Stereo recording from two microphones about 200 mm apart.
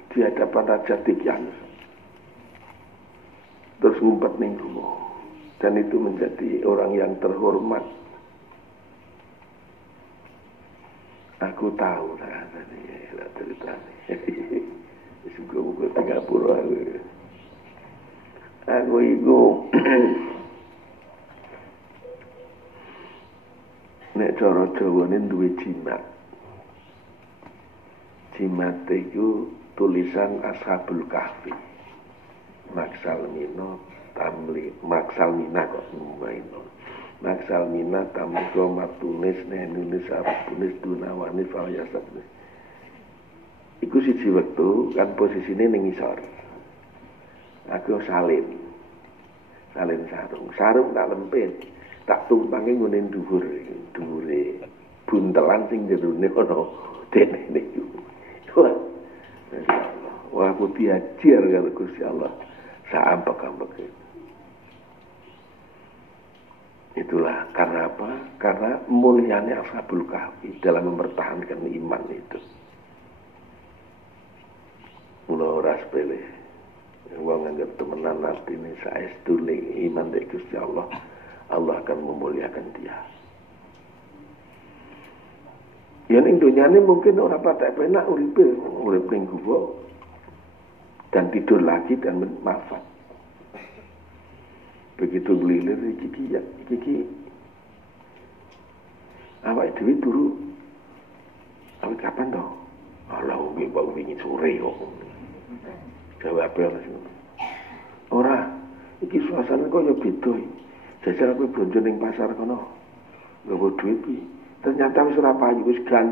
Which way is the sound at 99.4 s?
60° left (ahead or behind).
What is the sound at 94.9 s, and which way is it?
A man's voice, 60° left (ahead or behind).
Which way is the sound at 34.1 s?
60° left (ahead or behind).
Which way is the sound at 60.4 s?
60° left (ahead or behind).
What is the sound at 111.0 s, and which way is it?
A man's voice, 60° left (ahead or behind).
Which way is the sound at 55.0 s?
60° left (ahead or behind).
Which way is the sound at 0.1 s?
60° left (ahead or behind).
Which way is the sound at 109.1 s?
60° left (ahead or behind).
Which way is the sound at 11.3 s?
60° left (ahead or behind).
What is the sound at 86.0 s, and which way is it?
A man's voice, 60° left (ahead or behind).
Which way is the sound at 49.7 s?
60° left (ahead or behind).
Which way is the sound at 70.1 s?
60° left (ahead or behind).